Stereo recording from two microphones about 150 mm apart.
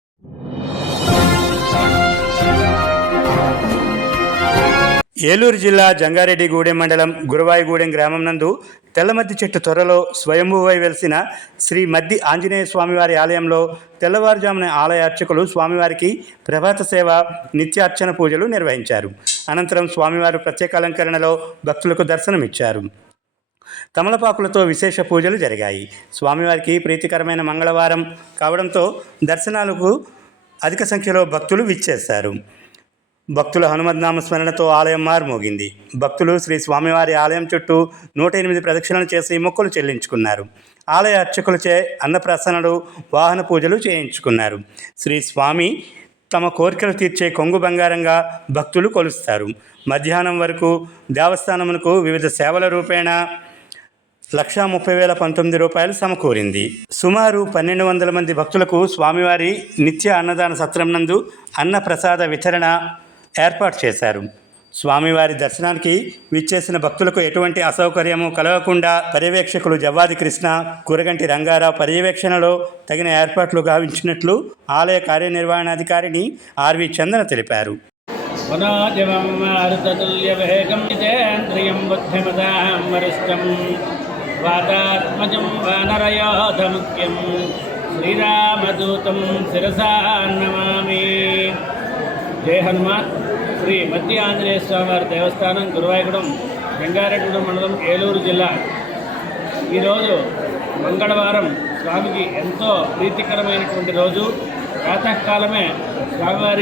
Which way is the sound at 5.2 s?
40° right (ahead or behind).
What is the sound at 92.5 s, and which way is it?
A man's voice, 10° right (ahead or behind).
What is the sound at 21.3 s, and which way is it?
A man's voice, 25° right (ahead or behind).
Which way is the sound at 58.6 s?
5° left (ahead or behind).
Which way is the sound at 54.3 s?
20° right (ahead or behind).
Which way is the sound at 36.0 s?
20° right (ahead or behind).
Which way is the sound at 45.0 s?
40° right (ahead or behind).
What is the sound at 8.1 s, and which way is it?
Speech, 5° right (ahead or behind).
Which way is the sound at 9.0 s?
20° right (ahead or behind).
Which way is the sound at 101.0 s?
10° right (ahead or behind).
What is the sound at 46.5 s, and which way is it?
A man's voice, 5° right (ahead or behind).